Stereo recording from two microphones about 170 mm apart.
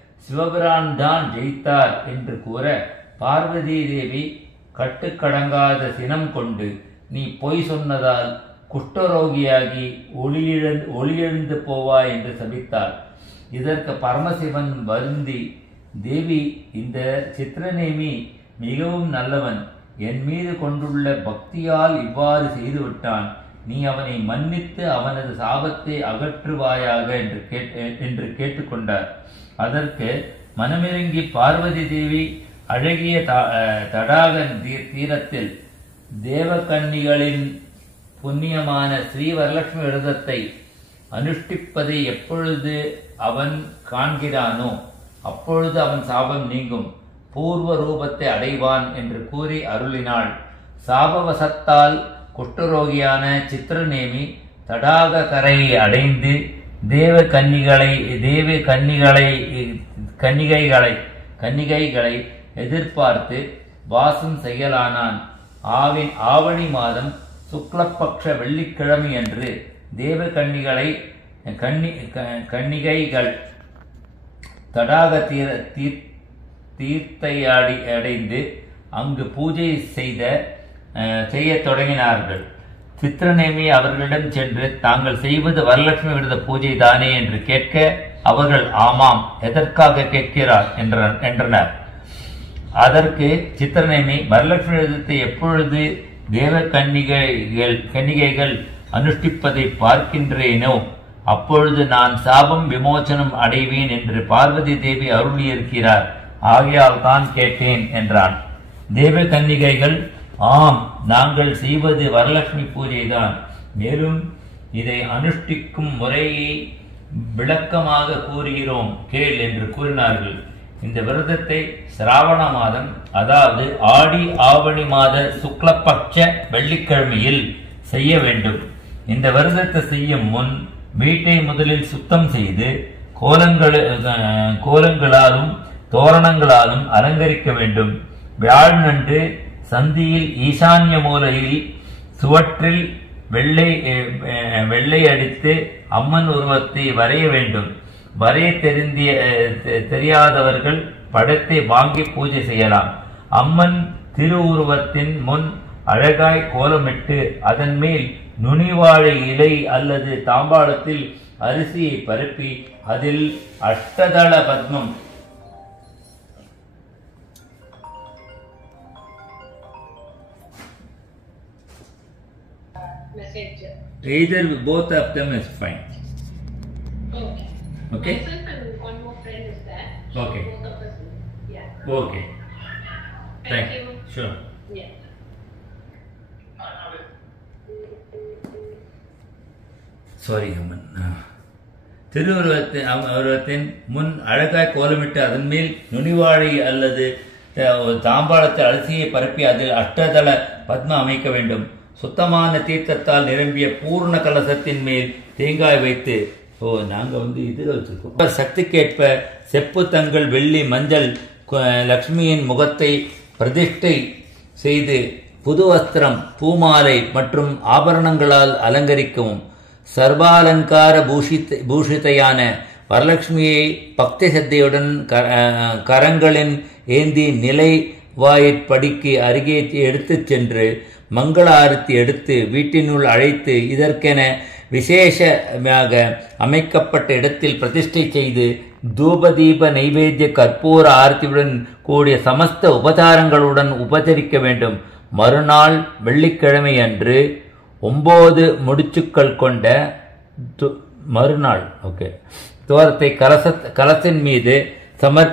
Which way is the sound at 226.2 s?
60° right (ahead or behind).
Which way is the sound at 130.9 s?
25° right (ahead or behind).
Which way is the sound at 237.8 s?
25° right (ahead or behind).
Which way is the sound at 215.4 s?
35° right (ahead or behind).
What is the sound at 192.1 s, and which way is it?
Speech, 90° right.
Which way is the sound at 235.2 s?
60° right (ahead or behind).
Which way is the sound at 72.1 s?
10° right (ahead or behind).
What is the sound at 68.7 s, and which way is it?
A man's voice, 10° right (ahead or behind).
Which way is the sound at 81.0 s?
10° right (ahead or behind).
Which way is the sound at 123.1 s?
40° right (ahead or behind).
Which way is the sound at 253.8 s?
25° right (ahead or behind).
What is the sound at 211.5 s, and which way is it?
Speech, 30° right (ahead or behind).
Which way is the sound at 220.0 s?
30° right (ahead or behind).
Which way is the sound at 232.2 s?
75° right (ahead or behind).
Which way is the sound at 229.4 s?
70° right (ahead or behind).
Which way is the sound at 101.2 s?
Centre (ahead or behind).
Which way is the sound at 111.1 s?
25° right (ahead or behind).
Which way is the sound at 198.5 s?
40° right (ahead or behind).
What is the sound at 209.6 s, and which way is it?
A man's voice, 40° right (ahead or behind).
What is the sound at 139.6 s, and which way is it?
A man's voice, 15° right (ahead or behind).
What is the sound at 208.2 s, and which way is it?
Speech, 40° right (ahead or behind).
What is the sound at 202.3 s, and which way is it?
Speech, 40° right (ahead or behind).